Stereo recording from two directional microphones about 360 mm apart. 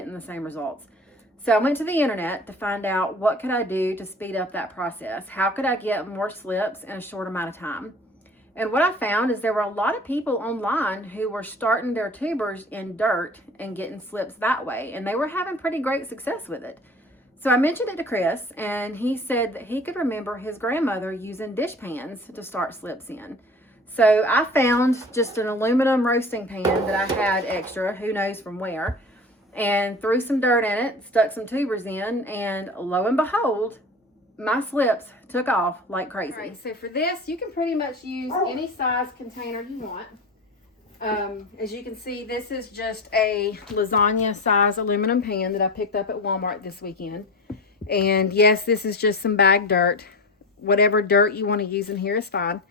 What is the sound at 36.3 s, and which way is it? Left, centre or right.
A woman's voice, left.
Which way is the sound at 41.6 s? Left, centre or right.
Left.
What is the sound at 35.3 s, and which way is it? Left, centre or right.
Speech, centre.